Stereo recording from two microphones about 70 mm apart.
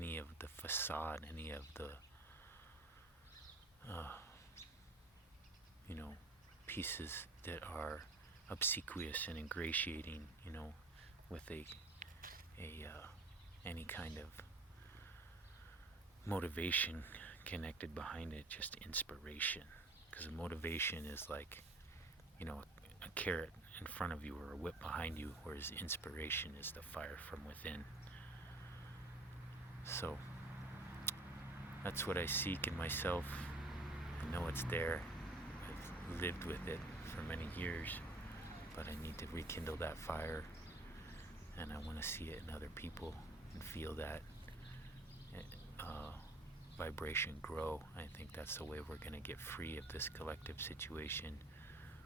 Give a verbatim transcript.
any of the facade, any of the, uh, you know, pieces that are obsequious and ingratiating, you know, with a, a, uh, any kind of motivation connected behind it, just inspiration. Because motivation is like, you know, a, a carrot in front of you or a whip behind you, whereas inspiration is the fire from within. So that's what I seek in myself. I know it's there. I've lived with it for many years, but I need to rekindle that fire, and I want to see it in other people and feel that uh, vibration grow. I think that's the way we're going to get free of this collective situation.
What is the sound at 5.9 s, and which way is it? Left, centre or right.
Speech, left.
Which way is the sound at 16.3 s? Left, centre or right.
Left.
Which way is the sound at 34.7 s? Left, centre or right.
Left.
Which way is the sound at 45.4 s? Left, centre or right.
Left.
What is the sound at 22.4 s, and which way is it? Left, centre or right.
Speech, left.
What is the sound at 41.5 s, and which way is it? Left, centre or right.
Speech, left.